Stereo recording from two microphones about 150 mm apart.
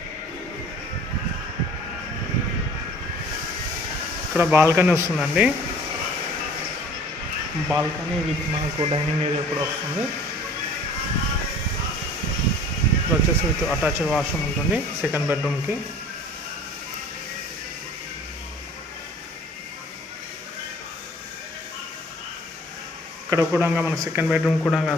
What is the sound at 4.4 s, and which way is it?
Speech, 15° right (ahead or behind).